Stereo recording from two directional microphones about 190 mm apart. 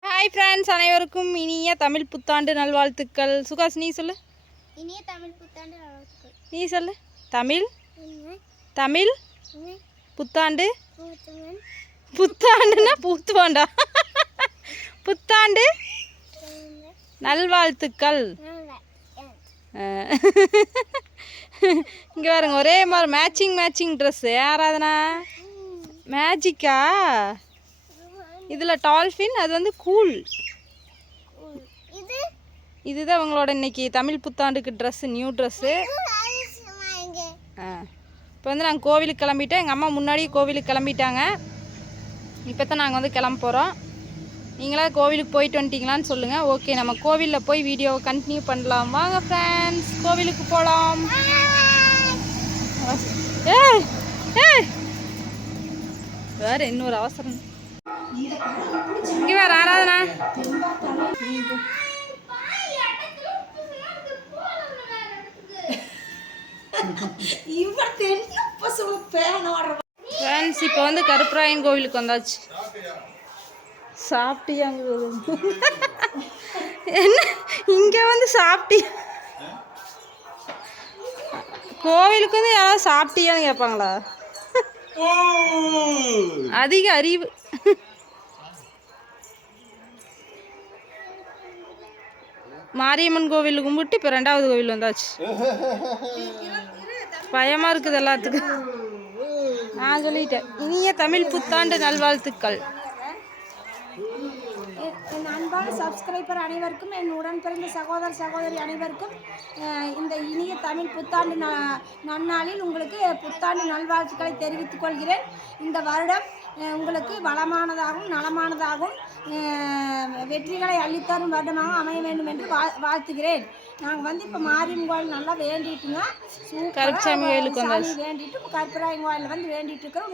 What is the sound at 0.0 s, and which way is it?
A woman's voice, 5° left (ahead or behind).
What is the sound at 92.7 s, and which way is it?
A woman's voice, 5° left (ahead or behind).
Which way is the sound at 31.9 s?
10° left (ahead or behind).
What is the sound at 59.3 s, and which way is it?
Speech, 5° left (ahead or behind).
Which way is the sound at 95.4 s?
Centre (ahead or behind).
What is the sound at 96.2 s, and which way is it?
Chatter, 65° left (ahead or behind).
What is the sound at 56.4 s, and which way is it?
Speech, centre (ahead or behind).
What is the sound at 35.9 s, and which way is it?
Babbling, 15° left (ahead or behind).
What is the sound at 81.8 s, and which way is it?
A woman's voice, 5° left (ahead or behind).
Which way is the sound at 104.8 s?
10° left (ahead or behind).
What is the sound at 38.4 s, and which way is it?
A woman's voice, 5° left (ahead or behind).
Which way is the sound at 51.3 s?
10° left (ahead or behind).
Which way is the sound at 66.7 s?
35° left (ahead or behind).